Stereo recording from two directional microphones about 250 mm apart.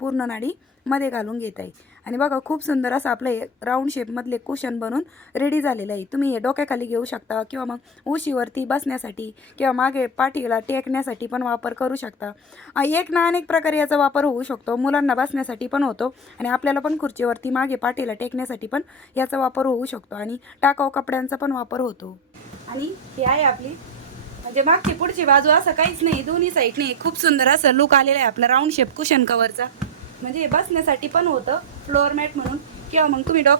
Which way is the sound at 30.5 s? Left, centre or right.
Right.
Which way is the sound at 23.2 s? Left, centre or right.
Right.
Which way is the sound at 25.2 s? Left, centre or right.
Right.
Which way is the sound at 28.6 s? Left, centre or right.
Right.